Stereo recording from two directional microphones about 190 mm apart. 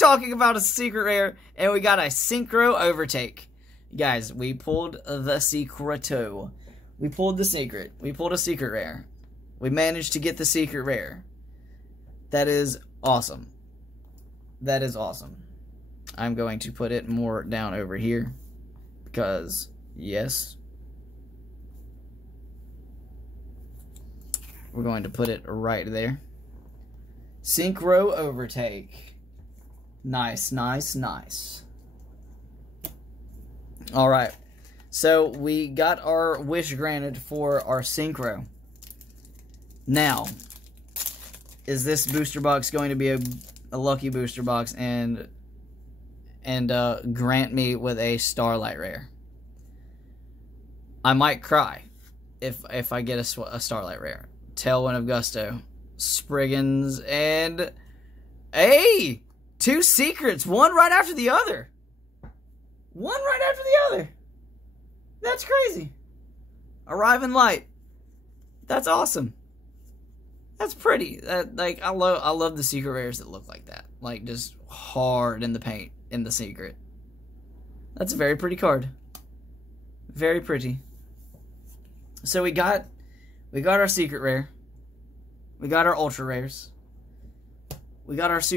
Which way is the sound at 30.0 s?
10° right (ahead or behind).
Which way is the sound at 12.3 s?
10° left (ahead or behind).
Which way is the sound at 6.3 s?
15° right (ahead or behind).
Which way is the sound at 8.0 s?
5° right (ahead or behind).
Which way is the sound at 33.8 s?
15° left (ahead or behind).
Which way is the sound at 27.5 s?
20° right (ahead or behind).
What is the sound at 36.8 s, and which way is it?
Speech, 20° right (ahead or behind).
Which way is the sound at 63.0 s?
15° right (ahead or behind).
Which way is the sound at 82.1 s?
5° right (ahead or behind).